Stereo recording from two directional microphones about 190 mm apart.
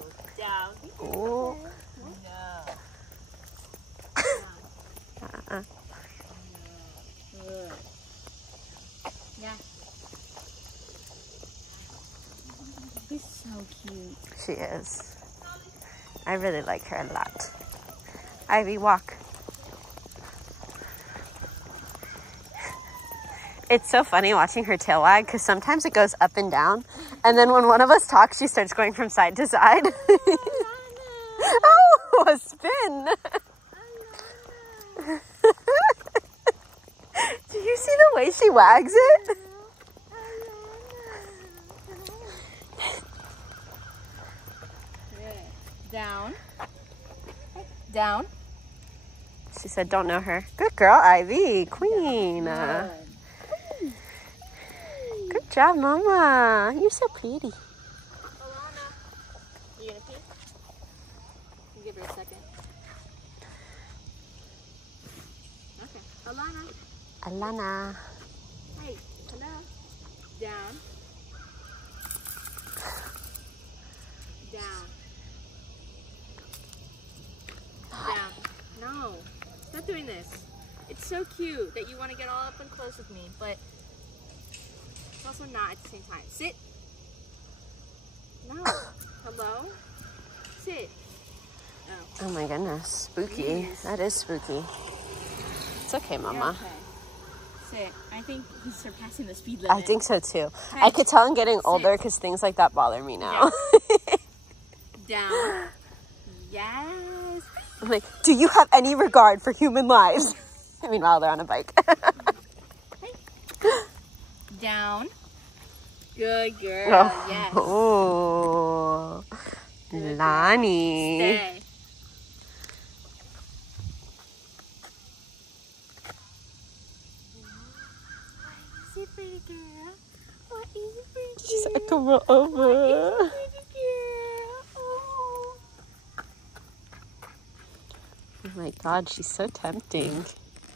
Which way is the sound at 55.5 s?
15° right (ahead or behind).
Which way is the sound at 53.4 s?
10° right (ahead or behind).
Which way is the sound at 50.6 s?
15° right (ahead or behind).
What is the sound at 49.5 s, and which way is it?
Speech, 15° right (ahead or behind).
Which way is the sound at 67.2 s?
10° right (ahead or behind).